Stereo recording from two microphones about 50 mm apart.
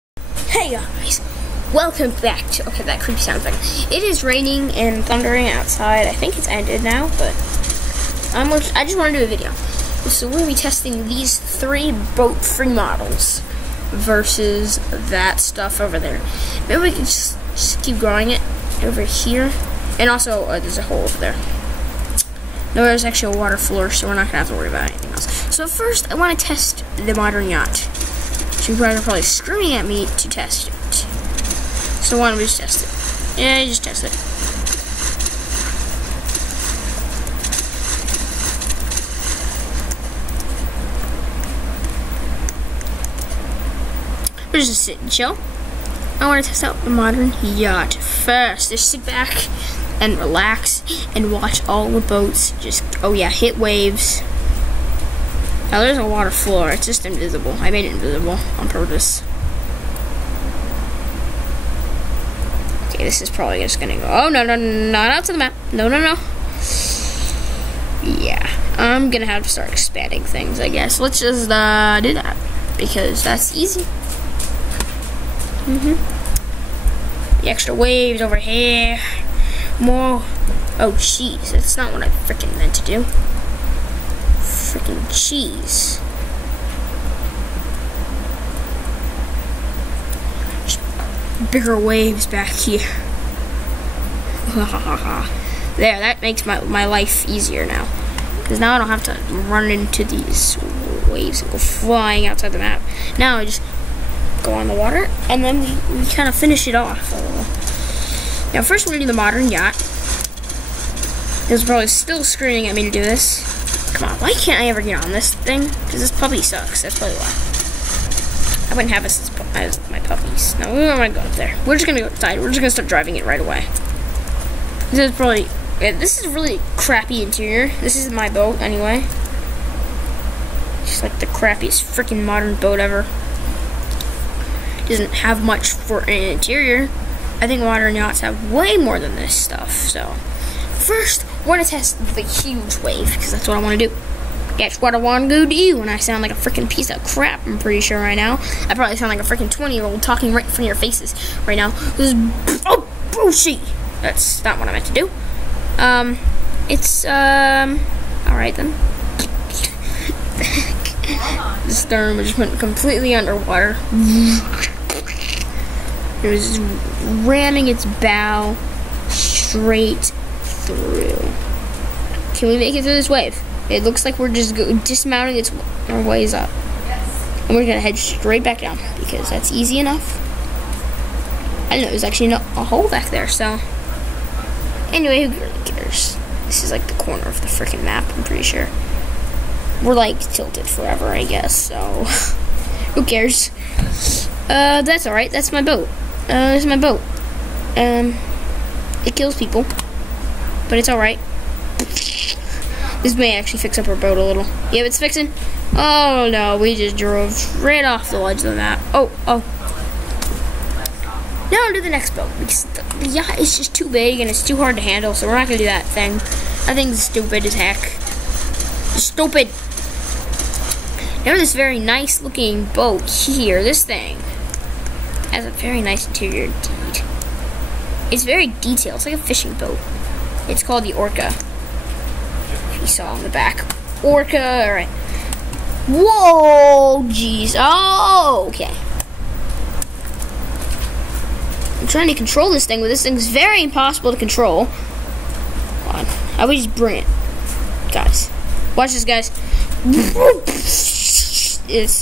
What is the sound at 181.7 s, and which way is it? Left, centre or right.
Speech, centre.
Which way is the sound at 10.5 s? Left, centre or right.
Centre.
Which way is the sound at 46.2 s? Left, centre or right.
Centre.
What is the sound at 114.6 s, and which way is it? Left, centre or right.
Speech, centre.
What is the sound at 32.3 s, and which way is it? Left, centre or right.
Speech, centre.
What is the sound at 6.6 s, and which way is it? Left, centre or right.
Speech, centre.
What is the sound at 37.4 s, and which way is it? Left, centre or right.
Vehicle, left.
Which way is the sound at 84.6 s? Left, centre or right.
Centre.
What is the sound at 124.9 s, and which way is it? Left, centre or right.
Speech, centre.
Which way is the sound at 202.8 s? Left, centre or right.
Centre.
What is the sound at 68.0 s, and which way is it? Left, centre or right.
Whispering, centre.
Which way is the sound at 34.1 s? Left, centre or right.
Left.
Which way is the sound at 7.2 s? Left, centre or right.
Left.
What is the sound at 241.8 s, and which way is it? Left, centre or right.
Speech, centre.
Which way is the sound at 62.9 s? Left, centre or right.
Centre.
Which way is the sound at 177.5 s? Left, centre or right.
Centre.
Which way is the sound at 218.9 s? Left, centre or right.
Centre.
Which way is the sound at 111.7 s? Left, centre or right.
Centre.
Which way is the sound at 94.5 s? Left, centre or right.
Centre.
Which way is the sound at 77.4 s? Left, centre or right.
Centre.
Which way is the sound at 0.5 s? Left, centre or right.
Centre.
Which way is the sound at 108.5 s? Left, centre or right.
Centre.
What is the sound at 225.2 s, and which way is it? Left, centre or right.
Speech, centre.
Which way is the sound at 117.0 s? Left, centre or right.
Left.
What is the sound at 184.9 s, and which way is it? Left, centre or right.
Speech, centre.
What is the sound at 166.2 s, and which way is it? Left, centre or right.
Speech, centre.